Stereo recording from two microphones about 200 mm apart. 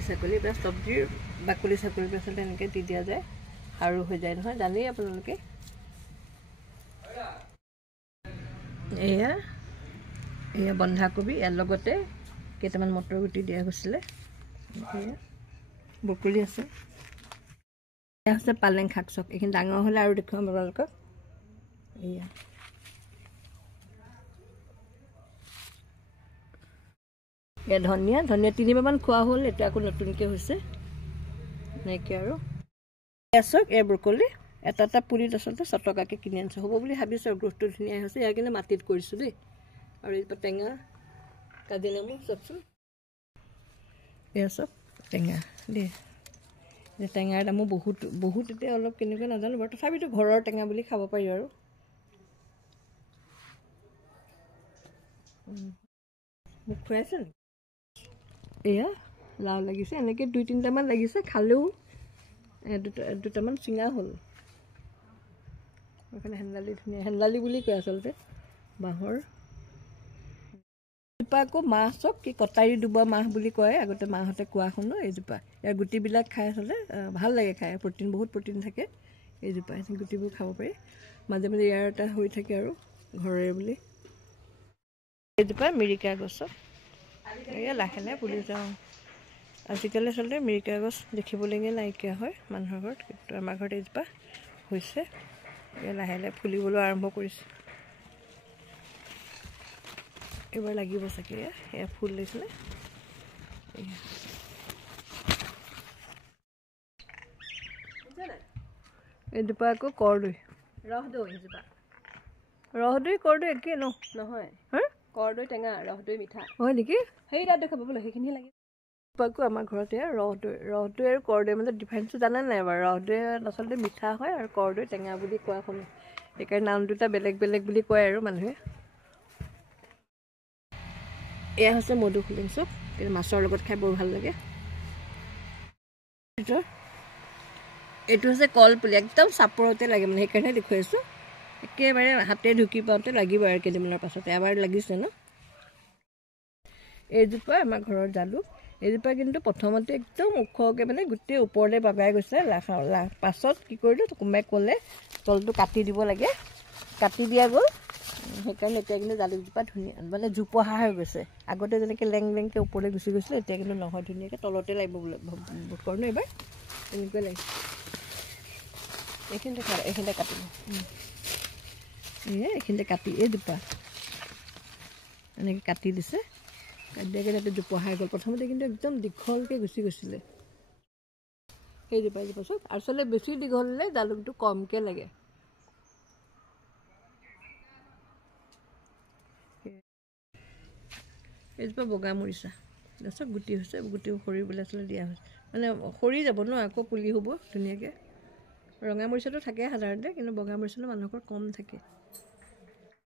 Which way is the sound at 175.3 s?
50° left (ahead or behind).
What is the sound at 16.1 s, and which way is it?
Speech, 45° right (ahead or behind).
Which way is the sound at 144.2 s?
50° right (ahead or behind).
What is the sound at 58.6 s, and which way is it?
Speech, 35° left (ahead or behind).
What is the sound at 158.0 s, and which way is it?
Speech, 20° left (ahead or behind).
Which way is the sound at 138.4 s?
85° right.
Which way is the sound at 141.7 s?
65° right (ahead or behind).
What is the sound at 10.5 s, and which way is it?
Speech, 70° right (ahead or behind).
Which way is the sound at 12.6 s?
50° right (ahead or behind).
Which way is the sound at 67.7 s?
40° left (ahead or behind).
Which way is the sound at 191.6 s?
55° right (ahead or behind).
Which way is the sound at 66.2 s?
15° left (ahead or behind).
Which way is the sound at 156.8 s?
20° left (ahead or behind).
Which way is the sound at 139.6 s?
45° right (ahead or behind).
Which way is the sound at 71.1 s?
40° left (ahead or behind).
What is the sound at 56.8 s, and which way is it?
Speech, 50° left (ahead or behind).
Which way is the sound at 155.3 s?
30° left (ahead or behind).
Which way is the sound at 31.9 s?
25° left (ahead or behind).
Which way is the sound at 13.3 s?
65° right (ahead or behind).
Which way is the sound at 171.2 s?
40° left (ahead or behind).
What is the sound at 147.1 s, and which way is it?
A woman's voice, 55° left (ahead or behind).